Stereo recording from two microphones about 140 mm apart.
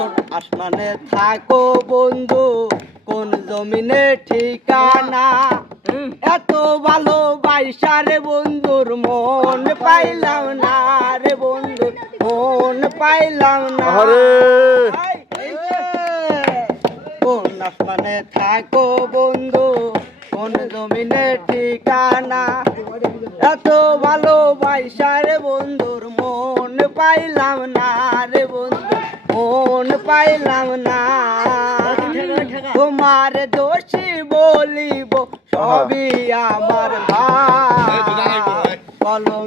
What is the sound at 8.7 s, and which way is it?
Speech, 45° right (ahead or behind).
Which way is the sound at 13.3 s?
50° right (ahead or behind).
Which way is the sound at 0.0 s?
45° right (ahead or behind).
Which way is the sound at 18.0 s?
80° right.